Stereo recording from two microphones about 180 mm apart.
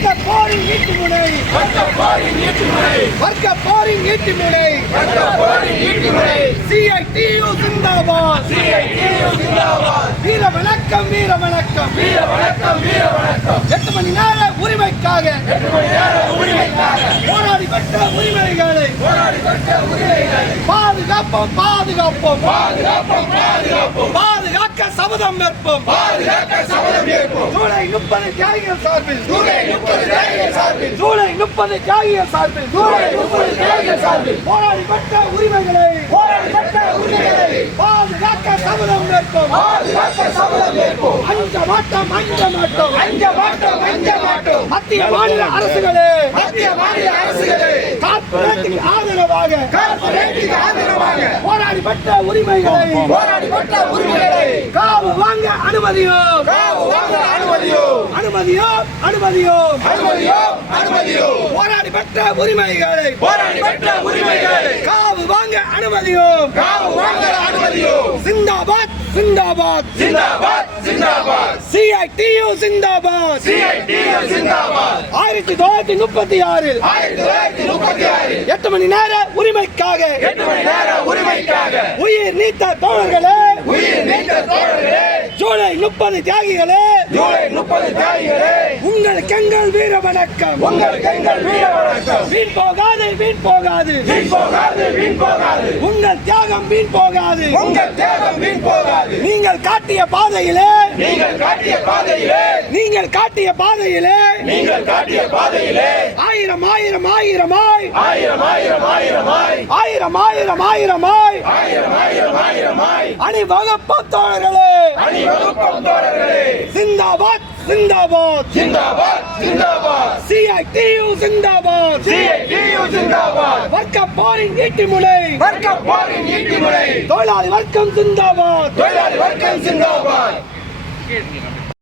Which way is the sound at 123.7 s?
55° right (ahead or behind).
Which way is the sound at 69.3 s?
60° left (ahead or behind).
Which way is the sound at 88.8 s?
50° right (ahead or behind).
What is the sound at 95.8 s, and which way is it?
Speech, 40° right (ahead or behind).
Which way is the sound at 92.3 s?
35° right (ahead or behind).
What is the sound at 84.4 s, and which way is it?
Speech, 50° left (ahead or behind).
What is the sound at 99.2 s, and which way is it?
A man's voice, 20° right (ahead or behind).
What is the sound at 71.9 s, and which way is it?
Speech, 70° left (ahead or behind).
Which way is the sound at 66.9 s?
25° left (ahead or behind).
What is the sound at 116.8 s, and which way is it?
A man's voice, 50° right (ahead or behind).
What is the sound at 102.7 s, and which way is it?
Speech, 55° left (ahead or behind).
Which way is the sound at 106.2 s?
60° left (ahead or behind).